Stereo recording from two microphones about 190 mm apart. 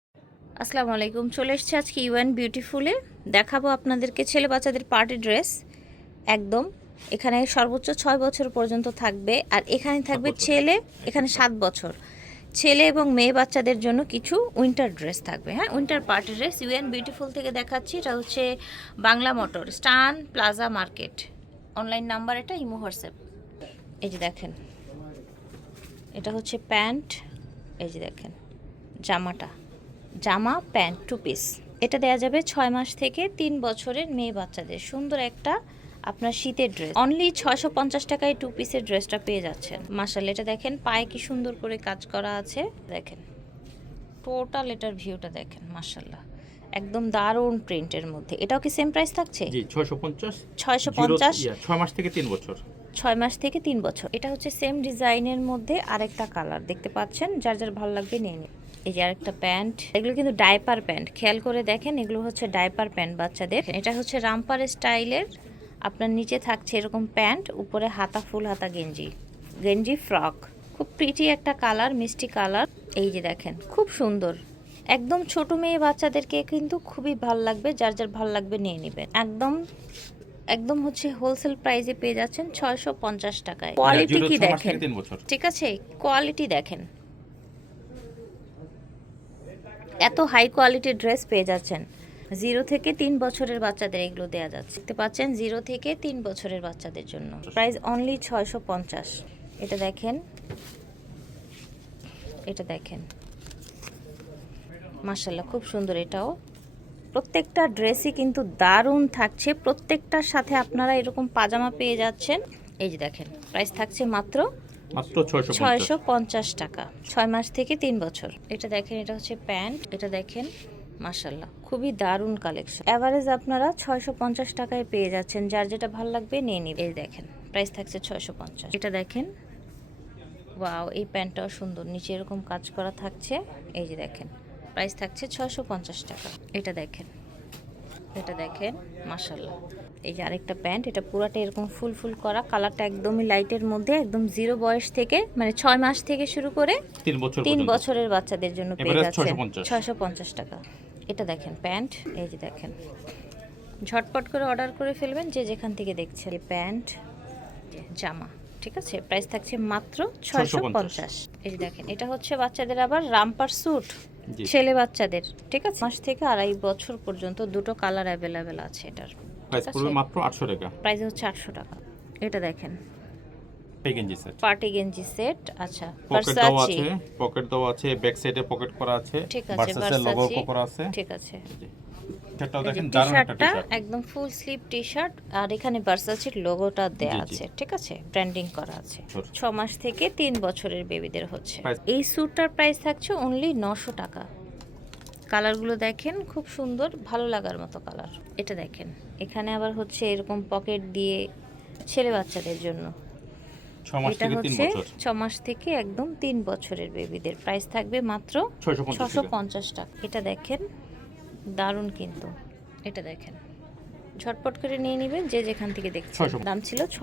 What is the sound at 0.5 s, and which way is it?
A woman's voice, 10° right (ahead or behind).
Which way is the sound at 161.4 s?
5° right (ahead or behind).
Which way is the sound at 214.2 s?
5° right (ahead or behind).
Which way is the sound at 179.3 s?
Centre (ahead or behind).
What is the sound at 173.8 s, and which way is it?
A woman's voice, 10° right (ahead or behind).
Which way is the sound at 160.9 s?
20° right (ahead or behind).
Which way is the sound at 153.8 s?
5° right (ahead or behind).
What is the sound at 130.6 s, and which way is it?
A woman's voice, centre (ahead or behind).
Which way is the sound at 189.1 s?
10° right (ahead or behind).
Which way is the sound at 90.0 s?
5° right (ahead or behind).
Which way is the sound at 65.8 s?
5° right (ahead or behind).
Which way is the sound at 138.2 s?
Centre (ahead or behind).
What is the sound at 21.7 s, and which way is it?
A woman's voice, 5° left (ahead or behind).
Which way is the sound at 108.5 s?
10° right (ahead or behind).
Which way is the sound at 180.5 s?
15° right (ahead or behind).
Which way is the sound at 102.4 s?
5° right (ahead or behind).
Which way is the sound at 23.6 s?
Centre (ahead or behind).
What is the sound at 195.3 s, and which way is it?
Speech, 5° right (ahead or behind).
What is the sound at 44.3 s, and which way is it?
A woman's voice, centre (ahead or behind).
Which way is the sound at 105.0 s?
5° right (ahead or behind).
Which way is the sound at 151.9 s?
10° right (ahead or behind).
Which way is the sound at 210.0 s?
5° right (ahead or behind).